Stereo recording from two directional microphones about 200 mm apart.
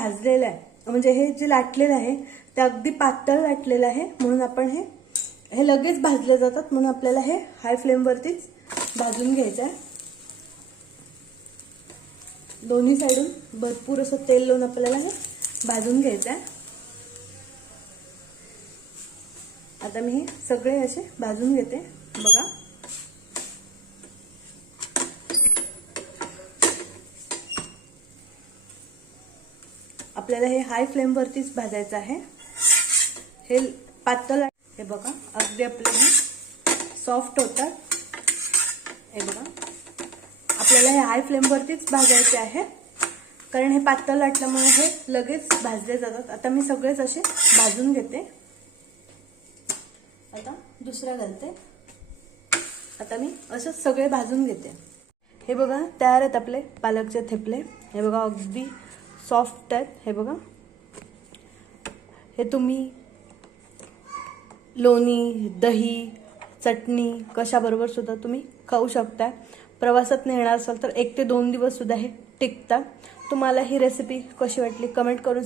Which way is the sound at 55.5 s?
Centre (ahead or behind).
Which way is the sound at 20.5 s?
10° left (ahead or behind).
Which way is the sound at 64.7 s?
10° left (ahead or behind).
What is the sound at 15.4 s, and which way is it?
Speech, 10° left (ahead or behind).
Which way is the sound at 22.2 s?
10° left (ahead or behind).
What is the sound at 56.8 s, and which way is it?
A woman's voice, 5° left (ahead or behind).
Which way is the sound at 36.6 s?
5° right (ahead or behind).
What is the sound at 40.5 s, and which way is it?
Speech, 5° right (ahead or behind).